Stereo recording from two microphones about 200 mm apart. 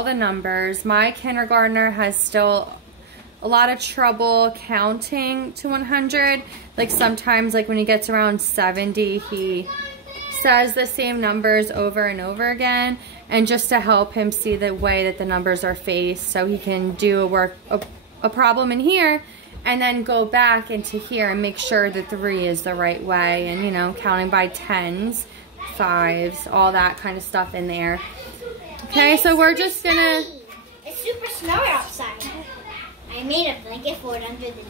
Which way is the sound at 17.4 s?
55° right (ahead or behind).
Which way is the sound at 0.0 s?
60° right (ahead or behind).